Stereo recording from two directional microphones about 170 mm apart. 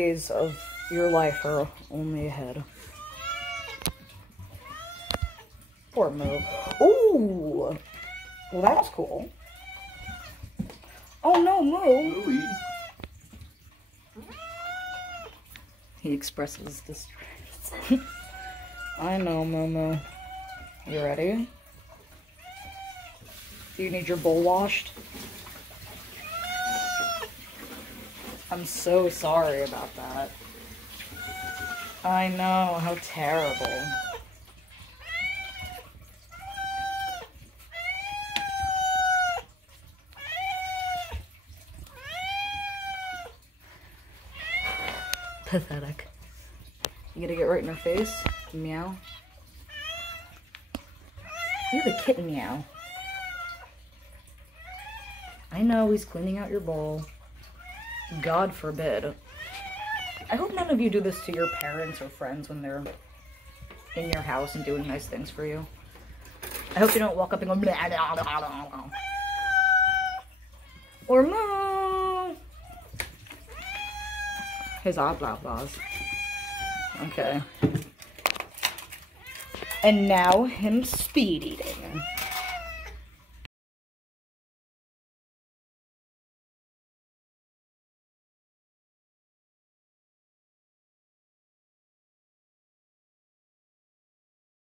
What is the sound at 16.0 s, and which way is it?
Speech, 15° left (ahead or behind).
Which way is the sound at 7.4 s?
20° left (ahead or behind).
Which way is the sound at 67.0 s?
Centre (ahead or behind).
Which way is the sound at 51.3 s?
10° right (ahead or behind).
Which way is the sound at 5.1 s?
20° right (ahead or behind).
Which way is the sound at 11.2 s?
10° left (ahead or behind).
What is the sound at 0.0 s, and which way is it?
Speech, 10° left (ahead or behind).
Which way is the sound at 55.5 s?
5° left (ahead or behind).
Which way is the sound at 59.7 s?
5° left (ahead or behind).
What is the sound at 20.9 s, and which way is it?
Speech, 10° left (ahead or behind).